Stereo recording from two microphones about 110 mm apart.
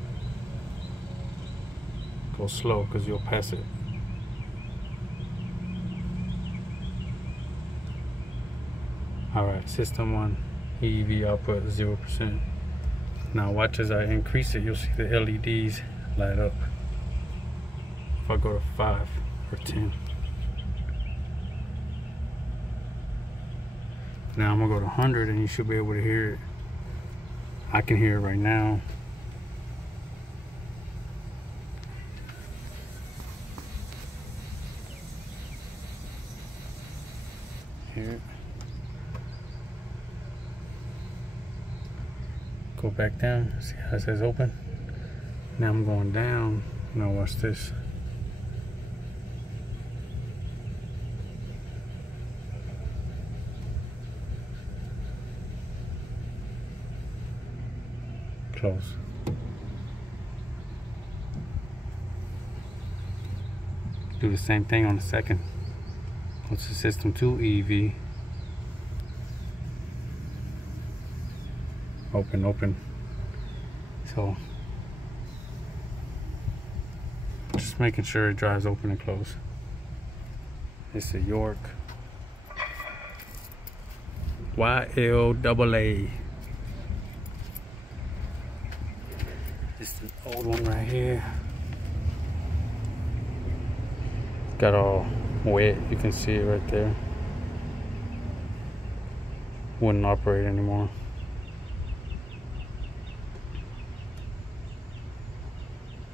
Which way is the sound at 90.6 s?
10° right (ahead or behind).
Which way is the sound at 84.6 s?
5° left (ahead or behind).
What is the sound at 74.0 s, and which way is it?
Vehicle, 20° left (ahead or behind).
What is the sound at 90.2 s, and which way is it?
Speech, 20° right (ahead or behind).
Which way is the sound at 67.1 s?
15° left (ahead or behind).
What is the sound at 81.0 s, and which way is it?
Speech, 20° right (ahead or behind).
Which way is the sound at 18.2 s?
20° left (ahead or behind).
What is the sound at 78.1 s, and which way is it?
Speech, 5° left (ahead or behind).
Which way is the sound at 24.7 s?
20° left (ahead or behind).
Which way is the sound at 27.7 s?
15° left (ahead or behind).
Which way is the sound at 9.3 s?
30° left (ahead or behind).